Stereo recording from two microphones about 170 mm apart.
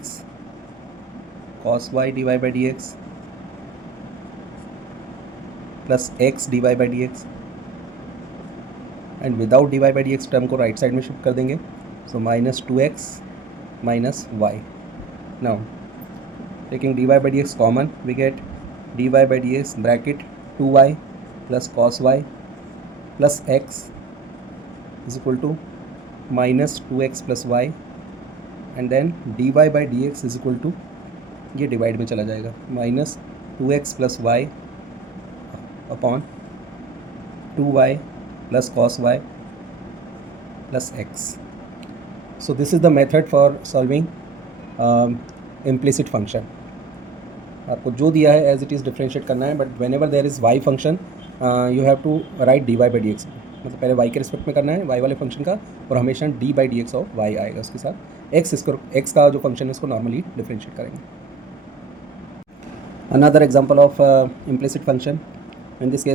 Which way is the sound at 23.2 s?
55° right (ahead or behind).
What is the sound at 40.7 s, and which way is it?
Speech, 55° right (ahead or behind).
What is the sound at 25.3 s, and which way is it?
Speech, 60° right (ahead or behind).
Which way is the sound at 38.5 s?
60° right (ahead or behind).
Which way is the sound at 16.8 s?
65° right (ahead or behind).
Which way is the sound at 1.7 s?
60° right (ahead or behind).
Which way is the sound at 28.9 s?
55° right (ahead or behind).